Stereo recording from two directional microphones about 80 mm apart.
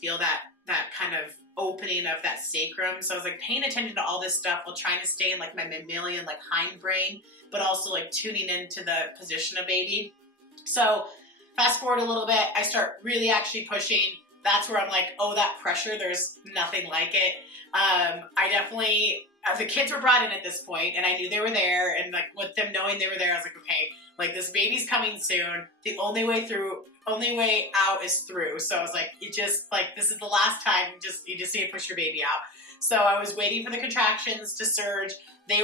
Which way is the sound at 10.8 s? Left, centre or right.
Right.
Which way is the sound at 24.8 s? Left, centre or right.
Right.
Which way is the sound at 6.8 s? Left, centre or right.
Right.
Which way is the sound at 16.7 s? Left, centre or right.
Centre.